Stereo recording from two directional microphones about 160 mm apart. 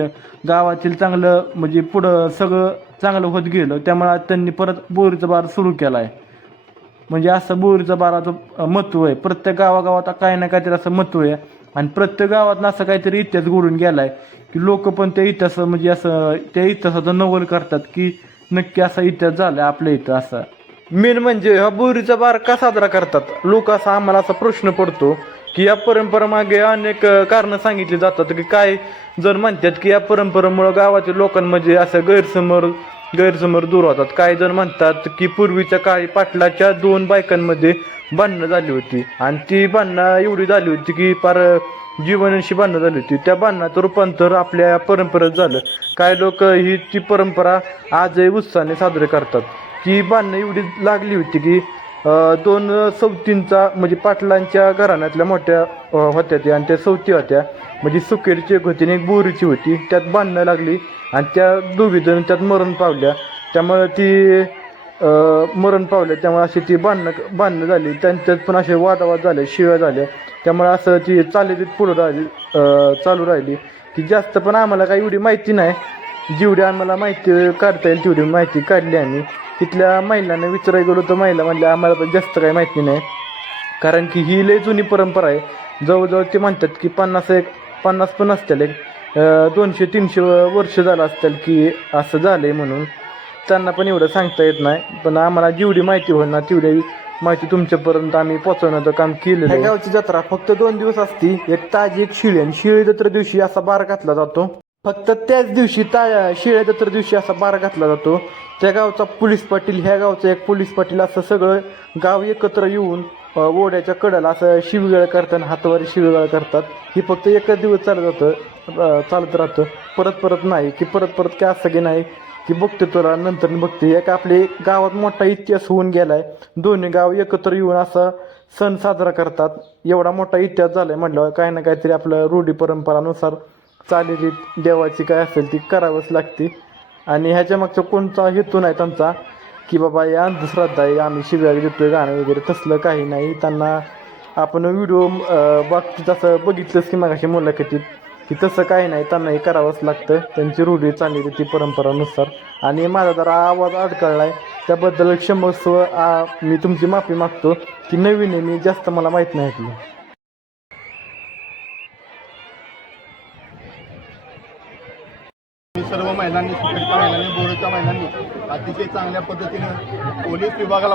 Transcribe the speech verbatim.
गावातील चांगलं म्हणजे पुढं सगळं चांगलं होत गेलं. त्यामुळे त्यांनी परत बोरीचा बार सुरू केला आहे. म्हणजे असं बोरीचा बाराचं महत्त्व आहे. प्रत्येक गावागावात काही ना काहीतरी असं महत्त्व आहे आणि प्रत्येक गावात असं काहीतरी इतिहास घडून गेला आहे की लोक पण त्या इतिहास म्हणजे असं त्या इतिहासाचं नवल करतात की नक्की असा इतिहास झाला आपल्या इथं. असा मेन म्हणजे हा बोरीचा बार का साजरा करतात लोक, असा आम्हाला असा प्रश्न पडतो की या परंपरेमागे अनेक कारणं सांगितली जातात. की काय जण म्हणतात की या परंपरेमुळं गावातील लोकांमध्ये असं गैरसमोर गैरसमोर दूर होतात. काही जण म्हणतात की पूर्वीच्या काळी पाटलाच्या दोन बायकांमध्ये भांडणं झाली होती आणि ती भांडणं एवढी झाली होती की फार जीवनाशी भांडणं झाली होती. त्या भांडणाचं रूपांतर आपल्या परंपरेत झालं. काही लोक ही ती परंपरा आजही उत्साहाने साजरे करतात. की भांडणं एवढी लागली होती की दोन सवतींचा म्हणजे पाटलांच्या घराण्यातल्या मोठ्या होत्या त्या आणि त्या सवती होत्या. म्हणजे सुकेरची एक होती आणि एक बोरीची होती. त्यात भांडणं लागली आणि त्या दोघीजण त्यात मरण पावल्या. त्यामुळे ती मरण पावल्या त्यामुळे अशी ती भांडणं भांडणं झाली. त्यांच्यात पण असे वादावाद झाले, शिव्या झाल्या. त्यामुळे असं ती चालीरीत पुढं राहिली चालू राहिली. की जास्त पण आम्हाला काही एवढी माहिती नाही. जेवढी आम्हाला माहिती काढता येईल तेवढी माहिती काढली आम्ही. तिथल्या महिलांना विचारायला गेलो तर महिला म्हणल्या आम्हाला पण जास्त काही माहिती नाही, कारण की ही लय जुनी परंपरा आहे. जवळजवळ ते म्हणतात की पन्नास एक पन्नास पण असतील एक दोनशे तीनशे वर्ष झालं असतील की असं झालं आहे. म्हणून त्यांना पण एवढं सांगता येत नाही. पण आम्हाला जेवढी माहिती होईल ना तेवढी माहिती तुमच्यापर्यंत आम्ही पोहोचवण्याचं काम केलेलं आहे. गावची जत्रा फक्त दोन दिवस असती. एक ताजी एक शिळी आणि शिळी जत्रे दिवशी असा बार घातला जातो. फक्त त्याच दिवशी ता शिळ्या जत्रे दिवशी असा बार घातला जातो. त्या गावचा पोलीस पाटील, ह्या गावचा एक पोलीस पाटील, असं सगळं गाव एकत्र येऊन ओढ्याच्या कडेला असं शिवीगाळ करतात, हातवारी शिवीगाळ करतात. ही फक्त एकच दिवस चालत जातं चालत राहतं परत परत नाही की परत परत काय असं की नाही की बघते तुला नंतर बघते. एक आपले गावात मोठा इतिहास होऊन गेला आहे. दोन्ही गाव एकत्र येऊन असा सण साजरा करतात. एवढा मोठा इतिहास झाला आहे म्हटल्यावर काही ना काहीतरी आपल्या रूढी परंपरानुसार चालीरीत देवाची काय असेल ती करावंच लागते. आणि ह्याच्या मागचा कोणता हेतू नाही त्यांचा की बाबा या अंधश्रद्धा आहे, आम्ही शिव्या देतोय गाणं वगैरे, तसलं काही नाही. त्यांना आपण व्हिडिओ बाबतीत असं बघितलंच की मागाशी मुलाखतीत की तसं काही नाही. त्यांना हे करावंच लागतं त्यांची रूढी चालीरीती परंपरानुसार. आणि माझा जरा आवाज अडकळला आहे त्याबद्दल क्षमस्व मी तुमची माफी मागतो की नवीन आहे मी, जास्त मला माहीत नाही ऐकलं. सर्व महिलांनी सुकेरच्या महिलांनी बोरीच्या महिलांनी अतिशय चांगल्या पद्धतीनं पोलीस विभागाला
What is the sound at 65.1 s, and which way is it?
Mantra, 5° right (ahead or behind).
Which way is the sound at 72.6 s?
20° left (ahead or behind).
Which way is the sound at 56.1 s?
10° right (ahead or behind).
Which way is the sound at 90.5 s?
10° right (ahead or behind).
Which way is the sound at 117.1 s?
20° right (ahead or behind).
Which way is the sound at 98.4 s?
10° left (ahead or behind).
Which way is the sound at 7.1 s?
20° right (ahead or behind).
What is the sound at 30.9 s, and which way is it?
A man's voice, centre (ahead or behind).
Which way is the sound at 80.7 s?
10° right (ahead or behind).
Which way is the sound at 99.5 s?
25° right (ahead or behind).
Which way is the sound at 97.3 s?
5° right (ahead or behind).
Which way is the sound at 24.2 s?
5° right (ahead or behind).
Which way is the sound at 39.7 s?
10° left (ahead or behind).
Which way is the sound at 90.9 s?
10° left (ahead or behind).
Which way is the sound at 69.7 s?
10° left (ahead or behind).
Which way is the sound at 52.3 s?
10° right (ahead or behind).